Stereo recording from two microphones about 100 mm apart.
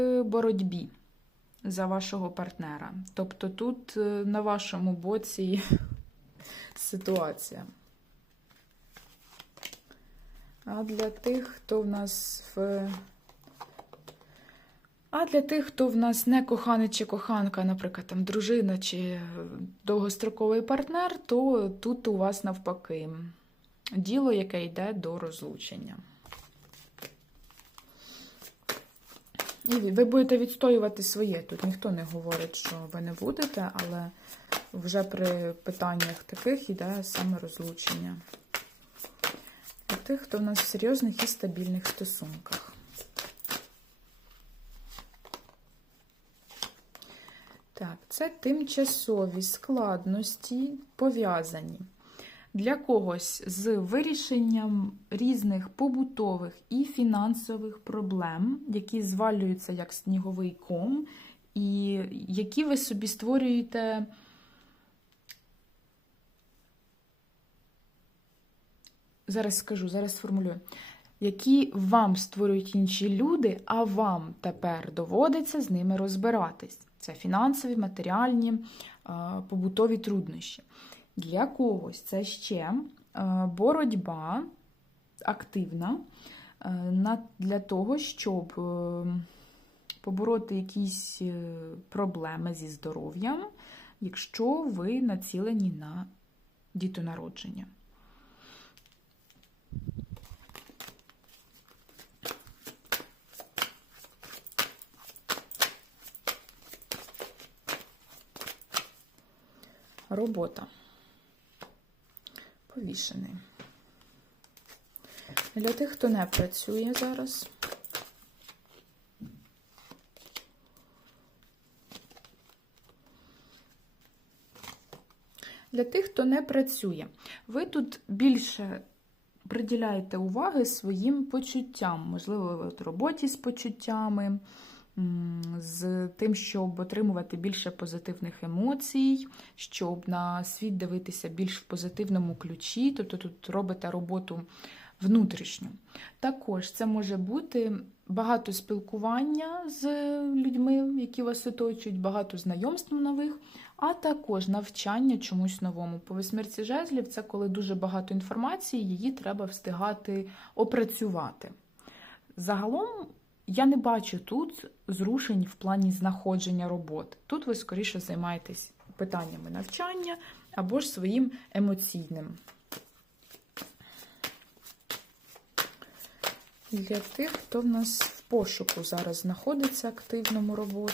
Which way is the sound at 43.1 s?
40° right (ahead or behind).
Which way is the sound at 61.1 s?
25° left (ahead or behind).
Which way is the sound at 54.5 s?
30° left (ahead or behind).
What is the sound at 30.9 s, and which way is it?
Speech, 25° right (ahead or behind).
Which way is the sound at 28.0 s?
45° right (ahead or behind).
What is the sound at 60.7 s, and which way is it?
A woman's voice, 40° left (ahead or behind).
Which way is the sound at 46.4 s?
35° right (ahead or behind).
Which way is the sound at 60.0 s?
60° left (ahead or behind).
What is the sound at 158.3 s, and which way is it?
A woman's voice, 5° left (ahead or behind).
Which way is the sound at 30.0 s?
15° right (ahead or behind).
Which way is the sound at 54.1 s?
45° left (ahead or behind).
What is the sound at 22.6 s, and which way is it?
Speech, centre (ahead or behind).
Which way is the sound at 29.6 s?
35° right (ahead or behind).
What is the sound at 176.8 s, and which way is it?
Speech, 30° right (ahead or behind).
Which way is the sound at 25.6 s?
20° right (ahead or behind).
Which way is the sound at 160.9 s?
25° left (ahead or behind).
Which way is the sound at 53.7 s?
25° left (ahead or behind).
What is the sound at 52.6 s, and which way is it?
Speech, 10° right (ahead or behind).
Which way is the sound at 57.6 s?
30° left (ahead or behind).